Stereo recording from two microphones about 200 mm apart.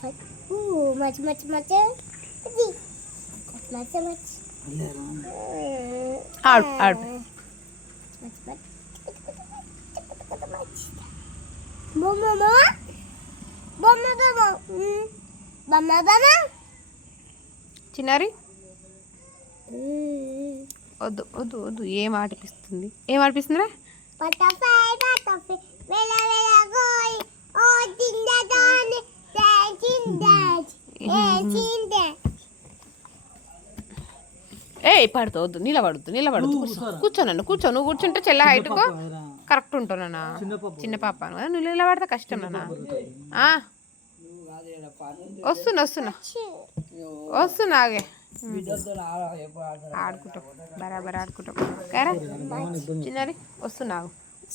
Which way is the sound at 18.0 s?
5° left (ahead or behind).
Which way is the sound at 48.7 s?
30° right (ahead or behind).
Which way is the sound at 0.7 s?
40° right (ahead or behind).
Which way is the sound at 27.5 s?
50° right (ahead or behind).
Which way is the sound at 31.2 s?
45° right (ahead or behind).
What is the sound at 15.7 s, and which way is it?
A child's voice, 45° right (ahead or behind).